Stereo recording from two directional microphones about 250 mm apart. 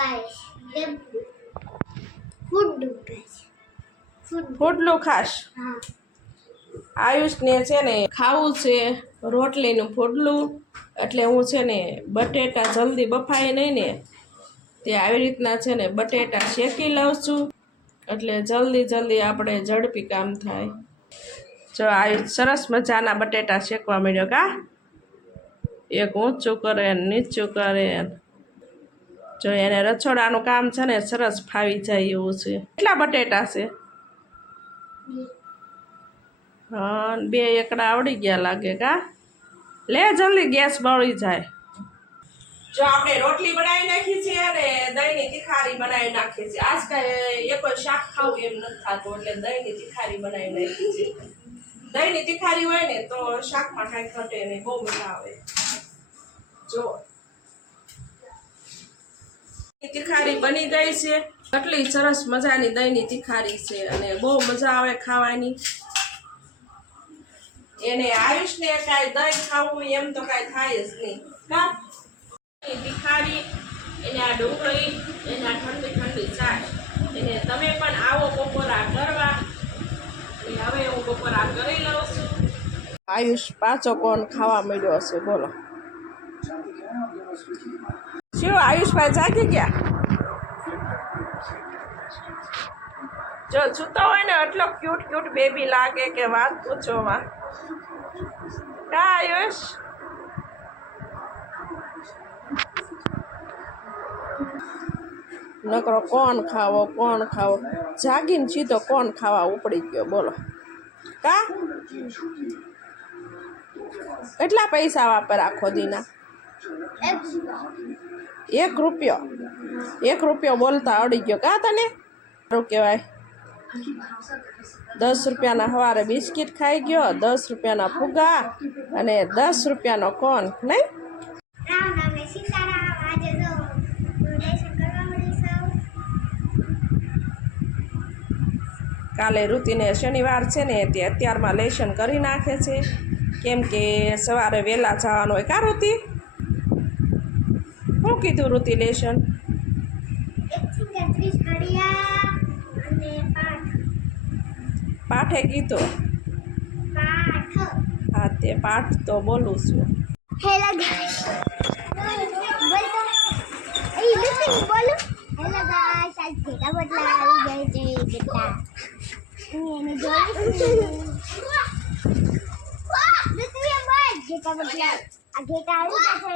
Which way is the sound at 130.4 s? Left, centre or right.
Centre.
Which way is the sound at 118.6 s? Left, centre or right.
Left.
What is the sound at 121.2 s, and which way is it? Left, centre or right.
A woman's voice, centre.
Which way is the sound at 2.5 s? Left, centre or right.
Centre.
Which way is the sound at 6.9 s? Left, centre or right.
Centre.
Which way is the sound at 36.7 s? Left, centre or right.
Centre.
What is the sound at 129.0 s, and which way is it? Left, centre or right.
A woman's voice, centre.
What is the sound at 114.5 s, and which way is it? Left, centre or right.
A woman's voice, centre.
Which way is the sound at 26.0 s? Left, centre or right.
Centre.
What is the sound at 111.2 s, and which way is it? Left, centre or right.
Speech, centre.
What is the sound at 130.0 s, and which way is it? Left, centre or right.
Speech, left.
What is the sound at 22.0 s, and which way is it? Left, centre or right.
A woman's voice, centre.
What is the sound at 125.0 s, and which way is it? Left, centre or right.
A woman's voice, centre.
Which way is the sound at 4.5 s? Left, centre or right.
Centre.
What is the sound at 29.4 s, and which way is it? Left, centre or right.
A woman's voice, centre.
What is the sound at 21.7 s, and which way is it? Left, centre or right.
Speech, centre.